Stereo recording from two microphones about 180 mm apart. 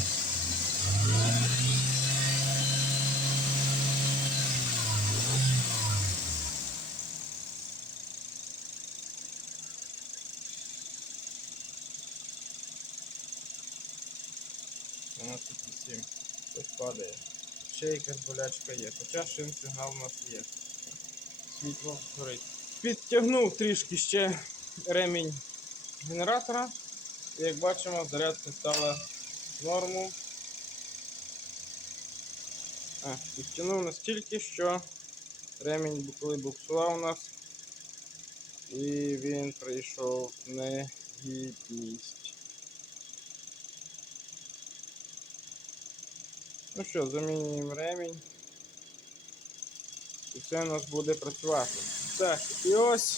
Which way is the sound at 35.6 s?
5° left (ahead or behind).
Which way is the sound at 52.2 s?
20° left (ahead or behind).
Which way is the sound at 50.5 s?
10° left (ahead or behind).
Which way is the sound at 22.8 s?
15° left (ahead or behind).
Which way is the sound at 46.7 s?
10° left (ahead or behind).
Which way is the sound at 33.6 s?
5° left (ahead or behind).